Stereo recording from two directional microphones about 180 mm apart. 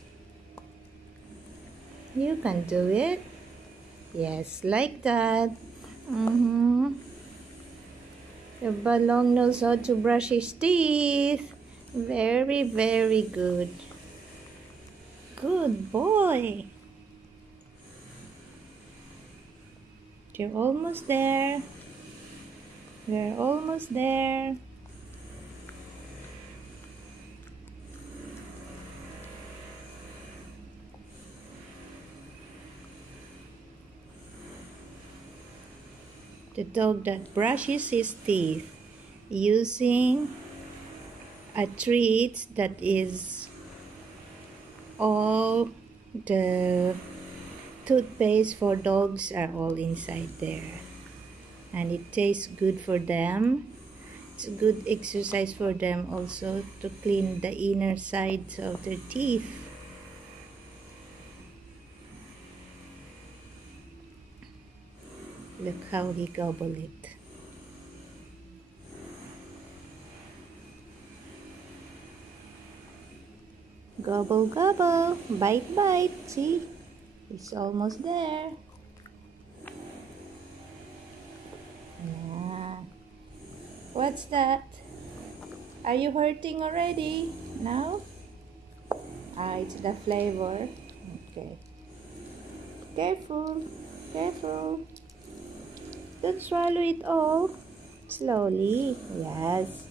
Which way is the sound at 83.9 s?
30° right (ahead or behind).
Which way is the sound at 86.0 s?
35° right (ahead or behind).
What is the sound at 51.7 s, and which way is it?
A woman's voice, 10° right (ahead or behind).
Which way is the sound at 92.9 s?
25° right (ahead or behind).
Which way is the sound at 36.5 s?
10° right (ahead or behind).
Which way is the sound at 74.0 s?
15° right (ahead or behind).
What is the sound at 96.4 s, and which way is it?
A woman's voice, 10° right (ahead or behind).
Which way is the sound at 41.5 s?
5° right (ahead or behind).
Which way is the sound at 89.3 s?
35° right (ahead or behind).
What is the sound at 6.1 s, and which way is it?
Humming, 5° right (ahead or behind).